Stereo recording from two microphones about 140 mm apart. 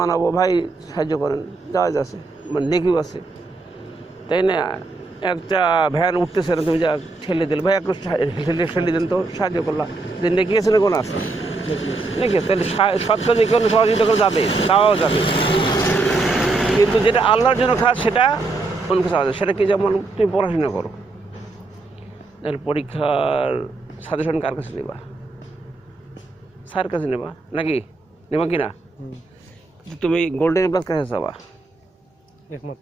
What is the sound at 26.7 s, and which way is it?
Speech, 40° left (ahead or behind).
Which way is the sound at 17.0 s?
40° left (ahead or behind).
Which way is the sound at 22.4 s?
40° left (ahead or behind).